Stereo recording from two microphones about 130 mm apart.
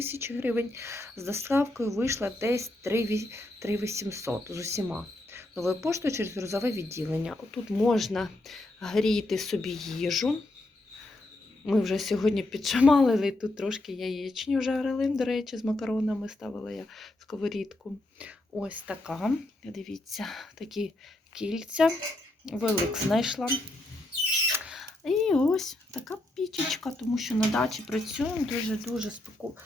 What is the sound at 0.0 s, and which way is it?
Speech, 15° right (ahead or behind).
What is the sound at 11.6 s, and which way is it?
Speech, centre (ahead or behind).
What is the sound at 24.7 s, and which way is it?
Speech, centre (ahead or behind).